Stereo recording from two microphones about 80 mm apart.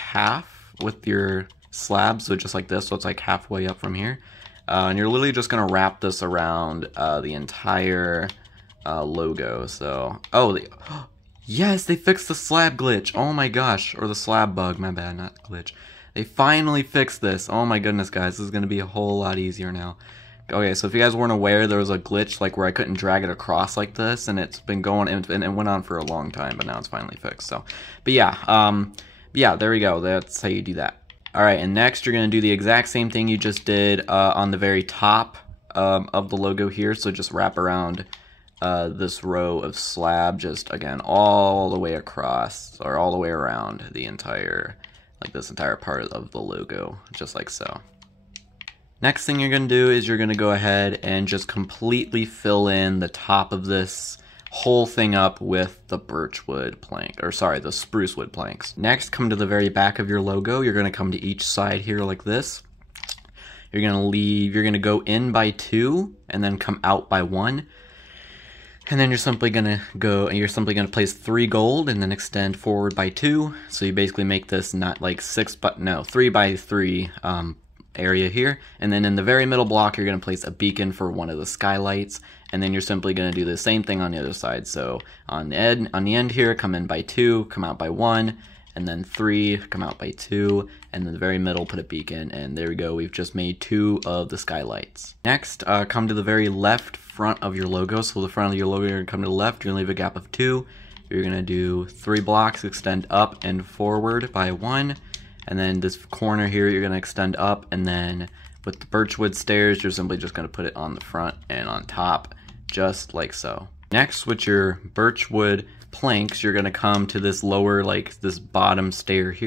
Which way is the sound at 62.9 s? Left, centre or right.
Right.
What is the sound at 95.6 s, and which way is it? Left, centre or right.
Speech, right.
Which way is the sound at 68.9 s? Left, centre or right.
Right.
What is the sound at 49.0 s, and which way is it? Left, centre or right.
Speech, right.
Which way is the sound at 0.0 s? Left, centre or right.
Right.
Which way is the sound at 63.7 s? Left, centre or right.
Right.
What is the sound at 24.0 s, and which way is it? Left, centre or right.
Speech, right.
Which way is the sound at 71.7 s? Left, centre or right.
Right.